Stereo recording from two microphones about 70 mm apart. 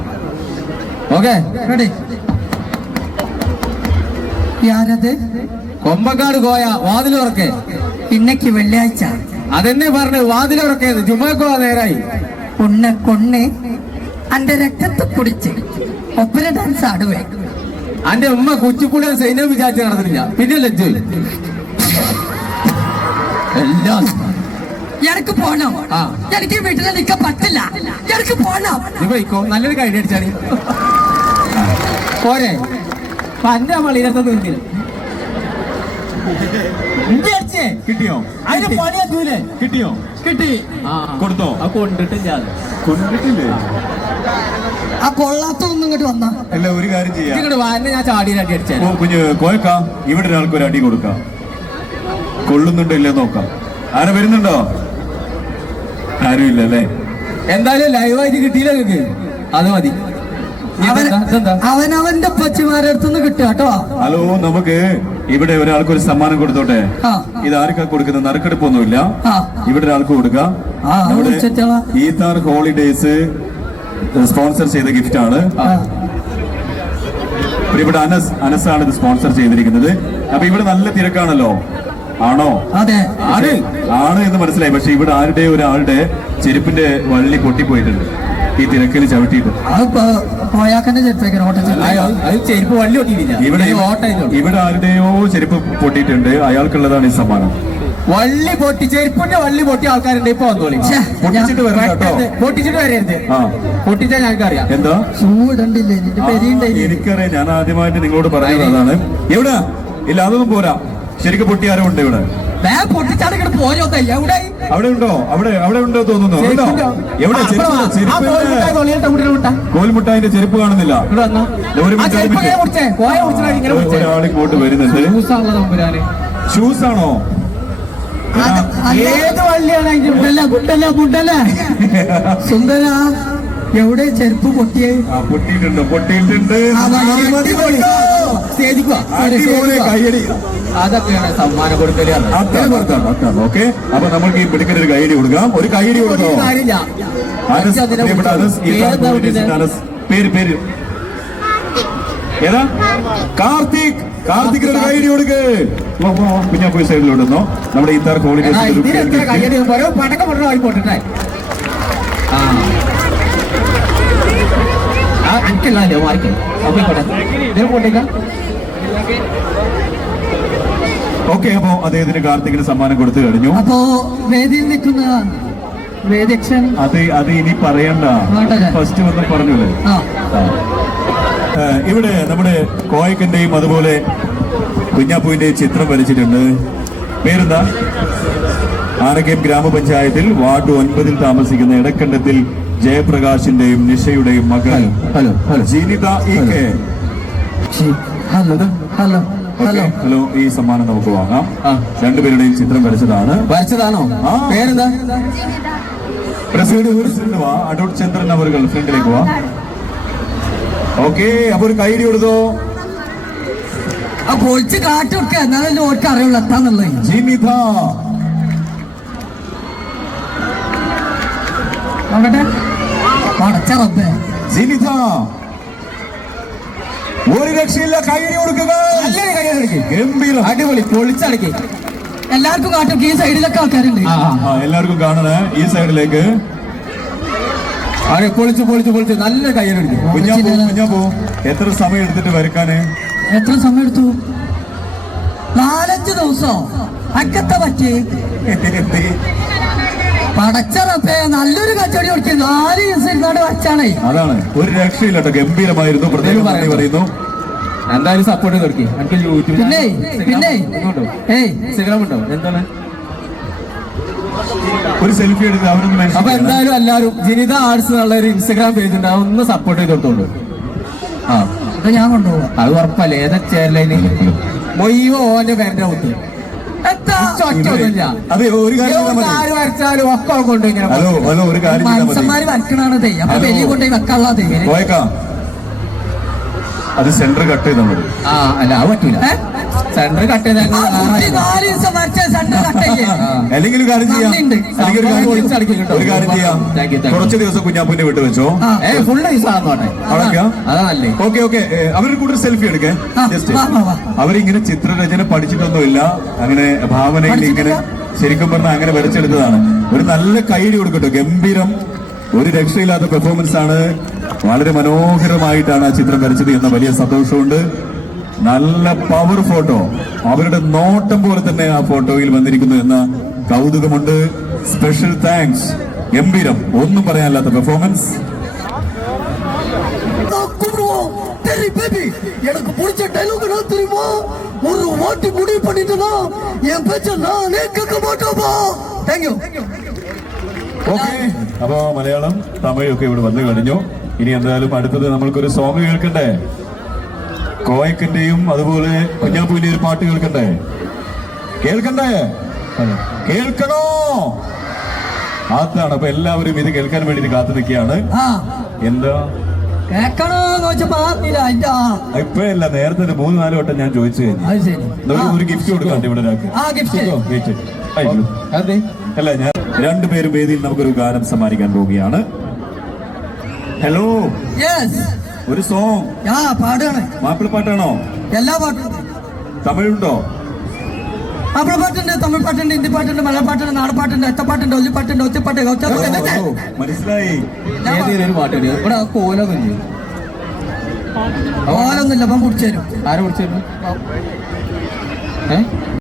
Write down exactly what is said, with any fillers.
Okay ready. ആരത്? കൊമ്പക്കാട് കോയ വാതിലുറക്കെ. ഇന്നക്ക് വെള്ളിയാഴ്ച. അതെന്നെ പറഞ്ഞു, വാതിലുറക്കേത് ജുമക്കോ നേരായി. ഉണ്ണ കൊണ്ണ് അന്റെ രക്തത്തെ കുടിച്ച് ഒപ്പന ഡാൻസ് ആടുവേ. അന്റെ ഉമ്മ കുച്ചിപ്പുള്ളിയെ സൈന്യം വിചാരിച്ച് നടന്നില്ല, പിന്നെ ലജ്ജ എല്ലാം. എനിക്ക് പോണോ? എനിക്ക് വീട്ടിൽ നിൽക്കാൻ പറ്റില്ല, എനിക്ക് പോണോ? ഇപ്പൊ നല്ലൊരു കൈ അടിച്ചാണ് പോരെ. പന്റെ മളിയിലത്തെ തീർന്നില്ല കിട്ടിയോ? അതിന് പണി എത്തൂലേ? കിട്ടിയോ? കിട്ടി. കൊടുത്തോ? ആ കൊണ്ടിട്ടില്ല, കൊണ്ടിട്ടില്ലേ? ആ കൊള്ളാത്ത ഒന്നും ഇങ്ങോട്ട് വന്നാ അല്ല. ഒരു കാര്യം ചെയ്യാം, ഇങ്ങോട്ട് വാന്നെ ഞാൻ ചാടി അടി അടിച്ചാ. കുഞ്ഞ് കോയക്കാം, ഇവിടെ ഒരാൾക്ക് ഒരു അടി കൊടുക്കാം. കൊള്ളുന്നുണ്ടോ ഇല്ലേ നോക്കാം. ആരെ വരുന്നുണ്ടോ? ആരും ഇല്ലല്ലേ? എന്തായാലും ലൈവായിട്ട് കിട്ടിയില്ല നിങ്ങൾക്ക്, അത് മതി. അവനവന്റെ പച്ചമാരുടെ അടുത്തുനിന്ന് കിട്ടുക കേട്ടോ. ഹലോ, നമുക്ക് ഇവിടെ ഒരാൾക്ക് ഒരു സമ്മാനം കൊടുത്തോട്ടെ. ഇത് ആർക്കാ കൊടുക്കുന്നത്? നറുക്കെടുപ്പൊന്നുമില്ല, ഇവിടെ ഒരാൾക്ക് കൊടുക്കാം. ഈത്താർ ഹോളിഡേസ് സ്പോൺസർ ചെയ്ത ഗിഫ്റ്റ് ആണ്. ഇവിടെ അനസ് അനസാണ് ഇത് സ്പോൺസർ ചെയ്തിരിക്കുന്നത്. അപ്പൊ ഇവിടെ നല്ല തിരക്കാണല്ലോ. ആണോ? അതെ, ആണ് ആണ് എന്ന് മനസ്സിലായി. പക്ഷെ ഇവിടെ ആരുടെ ഒരാളുടെ ചെരുപ്പിന്റെ വള്ളി പൊട്ടിപ്പോയിട്ടുണ്ട് ഈ തിരക്കിൽ ചവിട്ടിയിട്ട്. ഇവിടെ ഇവിടെ ആരുടെയോ ചെരുപ്പ് പൊട്ടിയിട്ടുണ്ട്, അയാൾക്കുള്ളതാണ് ഈ സമ്മാനം. വള്ളി പൊട്ടി, ചെരുപ്പിന്റെ വള്ളി പൊട്ടിയ ആൾക്കാരുണ്ട്. ഇപ്പൊ പൊട്ടിച്ചിട്ട് വരണം കേട്ടോ, പൊട്ടിച്ചിട്ട് വരരുത്. ആ പൊട്ടിച്ചാൽ ഞങ്ങൾക്ക് അറിയാം. എന്താ ചൂടുണ്ടില്ലേ? എനിക്കറിയാം, ഞാൻ ആദ്യമായിട്ട് നിങ്ങളോട് പറയുന്നതാണ്. എവിടെ ഇല്ല, അതൊന്നും പോരാ. ശരിക്കും പൊട്ടി ആരും ഉണ്ട് ഇവിടെ? അവിടെ ഉണ്ടോ? അവിടെ അവിടെ ഉണ്ടോ തോന്നുന്നു. എവിടെ? കോൽമുട്ടായിന്റെ ചെരുപ്പ് കാണുന്നില്ല. ഒരാൾ ഇങ്ങോട്ട് വരുന്നുണ്ട്. ഷൂസ് ആണോ? ഏത് വള്ളിയാണ്? സുന്ദര, എവിടെ ചെരുപ്പ് പൊട്ടിയേ? പൊട്ടിയിട്ടുണ്ട്, പൊട്ടിയിട്ടുണ്ട്. കൈയടി, അതൊക്കെയാണ് സമ്മാനം കൊടുക്കല്. ഓക്കെ, അപ്പൊ നമുക്ക് ഈ പിടിക്കുന്ന ഒരു കൈയടി കൊടുക്കാം. ഒരു കൈയടി കൊടുക്കാം. പേര് പേര് ഏതാ? കാർത്തിക്. കാർത്തിക്കിന് ഒരു കൈയടി കൊടുക്ക്. പിന്നെ പോയി സൈഡിലോട്ടുന്നോ. നമ്മുടെ ഈത്താർ ഹോളിഡേസ് പടക്കം പോട്ടെ. എനിക്കല്ലോ വായിക്കാം. ഓക്കെ, അപ്പോ അദ്ദേഹത്തിന് കാർത്തികിന് സമ്മാനം കൊടുത്തു കഴിഞ്ഞു. അപ്പോ വേദിയിൽ നിൽക്കുന്ന വേദക്ഷൻ അത് അത് ഇനി പറയണ്ട, ഫസ്റ്റ് വന്ന് പറഞ്ഞല്ലേ. ഇവിടെ നമ്മുടെ കോയക്കന്റെയും അതുപോലെ കുഞ്ഞാപ്പൂവിന്റെയും ചിത്രം വരച്ചിട്ടുണ്ട്. പേരെന്താ? ആനക്കയം ഗ്രാമപഞ്ചായത്തിൽ വാർഡ് ഒൻപതിൽ താമസിക്കുന്ന ഇടക്കണ്ടത്തിൽ ജയപ്രകാശിന്റെയും നിഷയുടെയും മകൾ ജീനിത E K. Hello hello hello hello ഈ സമ്മാനം നമുക്ക് വാങ്ങാം. രണ്ടുപേരുടെയും ചിത്രം വരച്ചതാണ്. വരച്ചതാണോ? പേരെന്താ? പ്രസിഡന്റ് വാ. അടൂർ ചന്ദ്രൻ അവർ ഫ്രണ്ടിലേക്ക് വാ. ഓക്കെ, അപ്പൊ ഒരു കൈഡി കൊടുത്തോ. ആ പൊളിച്ച് കാട്ടൊക്കെ എന്നാലും ഓർക്ക് അറിയുള്ളൂ എത്താന്നുള്ളത്. ജിമിത നോക്കട്ടെ പടച്ചറപ്പേ. ജിമിത ഒരു രക്ഷയില്ല, കൈയടി കൊടുക്കുക. ഗംഭീരം, അടിപൊളി, പൊളിച്ചടക്കി. എല്ലാവർക്കും കാട്ടൊക്കെ ഈ സൈഡിലൊക്കെ ആൾക്കാരുണ്ട്. എല്ലാവർക്കും കാണണേ ഈ സൈഡിലേക്ക്. അതെ, പൊളിച്ച് പൊളിച്ച് പൊളിച്ച് നല്ല കയ്യടിക്കും. കുഞ്ഞാപ്പോ കുഞ്ഞാപ്പോ എത്ര സമയം എടുത്തിട്ട് വരക്കാന്? എത്ര സമയം എടുത്തു? നാലഞ്ച് ദിവസം. അക്കത്തെ പറ്റി പടച്ചറപ്പേ നല്ലൊരു കച്ചവടി കൊടുക്കി. നാല് ദിവസം ഇരുന്നാട് വച്ചാണേ. അതാണ്, ഒരു രക്ഷയില്ല കേട്ടോ. ഗംഭീരമായിരുന്നു. പ്രത്യേകം നന്ദി പറയുന്നു. എന്തായാലും സപ്പോർട്ട് കൊടുക്കി. എനിക്ക് യൂട്യൂബ് പിന്നെ പിന്നെ ഏയ് ഇൻസ്റ്റാഗ്രാം ഉണ്ടോ? എന്താണ് ഒരു സെൽഫി എടുക്കുക. അപ്പൊ എന്തായാലും എല്ലാവരും ജിനിത ആർട്സ് എന്നുള്ള ഒരു ഇൻസ്റ്റാഗ്രാം പേജ് ഉണ്ട്, ഒന്ന് സപ്പോർട്ട് ചെയ്ത് കൊടുത്തോളൂ. ആ അപ്പൊ ഞാൻ കൊണ്ടുപോകാം. അത് ഉറപ്പല്ലേ? ഏതാ ചേരലൈന് മൊയ്യോ ഓന്റെ പേരുടെ ഔട്ട് ആര് വരച്ചാലും ഒക്കെ കൊണ്ടുപോയി മനുഷ്യന്മാര് വരക്കണാണതേ. അപ്പൊ വലിയ കൊണ്ടുപോയി വെക്കാനുള്ളതേ. അത് സെന്റർ കട്ട് ചെയ്താൽ മതി. ആ അല്ല അത് പറ്റൂല. സെന്റർ കട്ട് ചെയ്താൽ അല്ലെങ്കിൽ ഒരു കാര്യം ചെയ്യാം. ഒരു കാര്യം ചെയ്യാം, കുറച്ച് ദിവസം കുഞ്ഞാപ്പൂന്റെ വിട്ട് വെച്ചോ. ഫുൾ ദിവസം അതല്ലേ? Okay okay. അവരുടെ കൂടെ സെൽഫി എടുക്കേ. ജസ്റ്റ് അവരിങ്ങനെ ചിത്രരചന പഠിച്ചിട്ടൊന്നുമില്ല, അങ്ങനെ ഭാവനയിൽ ഇങ്ങനെ ശരിക്കും പറഞ്ഞാൽ അങ്ങനെ വരച്ചെടുത്തതാണ്. ഒരു നല്ല കൈയടി കൊടുക്കട്ടോ. ഗംഭീരം, ഒരു രക്ഷയില്ലാത്ത പെർഫോമൻസ് ആണ്. വളരെ മനോഹരമായിട്ടാണ് ആ ചിത്രം വരച്ചത് എന്ന വലിയ സന്തോഷമുണ്ട്. നല്ല പവർ ഫോട്ടോ, അവരുടെ നോട്ടം പോലെ തന്നെ ആ ഫോട്ടോയിൽ വന്നിരിക്കുന്നു എന്ന കൗതുകമുണ്ട്. Special thanks. ഗംഭീരം, ഒന്നും പറയാനില്ലാത്ത പെർഫോമൻസ്. எனக்கு பிடிச்ச டைலாக் என்ன தெரியுமா? ஒரு வாட்டி முடிவு பண்ணிட்டேன்னா என் பேச்ச நானே கேட்க மாட்டேன்பா. Thank you. ഓക്കെ, അപ്പോ മലയാളം തമിഴ് ഒക്കെ ഇവിടെ വന്നു കഴിഞ്ഞു. ഇനി എന്തായാലും അടുത്തത് നമ്മൾക്കൊരു സോങ് കേൾക്കണ്ടേ? കോയക്കിന്റെയും അതുപോലെ കുഞ്ഞാപ്പൂവിന്റെ ഒരു പാട്ട് കേൾക്കണ്ടേ? കേൾക്കണ്ടേ? കേൾക്കണോ? അതാണ്. അപ്പൊ എല്ലാവരും ഇത് കേൾക്കാൻ വേണ്ടി കാത്തു നിൽക്കുകയാണ്. എന്താ ഇപ്പഴല്ല, നേരത്തെ ഒരു മൂന്ന് നാല് വട്ടം ഞാൻ ചോദിച്ചു കഴിഞ്ഞു. ഒരു ഗിഫ്റ്റ് കൊടുക്കട്ടെ ഇവിടെ ഒരാൾക്ക്? അല്ല, ഞാൻ രണ്ടുപേരും വേദിയിൽ നമുക്കൊരു ഗാനം സമ്മാനിക്കാൻ പോവുകയാണ്. ഹലോ, ഒരു സോങ് പാടാണ്. മാപ്പിള പാട്ടാണോ? എല്ലാ പാട്ടും. തമിഴുണ്ടോ? മാപ്പിള പാട്ടുണ്ട്, തമിഴ് പാട്ടുണ്ട്, ഹിന്ദി പാട്ടുണ്ട്, മലയാള പാട്ടുണ്ട്, നാടപ്പാട്ടുണ്ട്, എത്തപ്പാട്ടുണ്ട്, ഒല്ലിപ്പാട്ടുണ്ട്, ഒറ്റപ്പാട്ട്. മനസ്സിലായി. കോലൊന്നുമില്ല. കോലൊന്നുമില്ല. അപ്പം കുടിച്ചു തരും. ആരെ കുടിച്ചു തരും?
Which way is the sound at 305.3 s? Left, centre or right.
Left.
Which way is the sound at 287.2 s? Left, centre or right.
Left.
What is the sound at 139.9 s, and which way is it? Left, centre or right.
Speech, left.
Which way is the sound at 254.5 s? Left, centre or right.
Left.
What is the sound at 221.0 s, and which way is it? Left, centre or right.
Music, left.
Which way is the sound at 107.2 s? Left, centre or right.
Centre.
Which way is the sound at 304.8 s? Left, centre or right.
Left.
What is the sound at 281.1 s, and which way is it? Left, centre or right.
A man's voice, left.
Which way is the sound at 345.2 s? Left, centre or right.
Centre.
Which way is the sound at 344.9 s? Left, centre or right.
Left.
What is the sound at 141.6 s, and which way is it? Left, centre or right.
A man's voice, left.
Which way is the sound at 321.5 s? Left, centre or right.
Left.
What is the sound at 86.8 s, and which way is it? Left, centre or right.
A man's voice, centre.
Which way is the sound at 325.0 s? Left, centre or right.
Left.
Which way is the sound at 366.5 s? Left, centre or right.
Centre.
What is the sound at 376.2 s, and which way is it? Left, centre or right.
A man's voice, centre.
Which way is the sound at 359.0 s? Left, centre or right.
Left.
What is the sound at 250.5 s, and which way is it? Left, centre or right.
A man's voice, centre.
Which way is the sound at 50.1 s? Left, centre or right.
Left.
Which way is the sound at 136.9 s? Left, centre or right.
Left.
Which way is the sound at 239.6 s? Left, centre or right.
Left.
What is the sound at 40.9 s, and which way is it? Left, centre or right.
Speech, centre.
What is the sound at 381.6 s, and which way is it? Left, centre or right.
A man's voice, centre.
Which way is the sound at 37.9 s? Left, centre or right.
Left.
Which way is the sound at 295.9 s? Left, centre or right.
Left.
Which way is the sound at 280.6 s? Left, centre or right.
Left.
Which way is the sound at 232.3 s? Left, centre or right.
Centre.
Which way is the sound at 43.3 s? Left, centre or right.
Left.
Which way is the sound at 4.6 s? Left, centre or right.
Centre.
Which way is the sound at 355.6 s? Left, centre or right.
Centre.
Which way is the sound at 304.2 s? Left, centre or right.
Left.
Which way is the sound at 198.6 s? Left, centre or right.
Left.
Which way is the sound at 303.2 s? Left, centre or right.
Centre.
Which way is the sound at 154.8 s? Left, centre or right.
Centre.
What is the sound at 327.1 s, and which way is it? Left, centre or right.
A man's voice, left.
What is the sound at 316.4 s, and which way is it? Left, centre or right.
A man's voice, centre.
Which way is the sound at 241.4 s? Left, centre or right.
Left.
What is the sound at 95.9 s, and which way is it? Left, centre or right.
Speech, left.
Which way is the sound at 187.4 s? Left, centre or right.
Left.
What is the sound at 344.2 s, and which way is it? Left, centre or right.
A man's voice, left.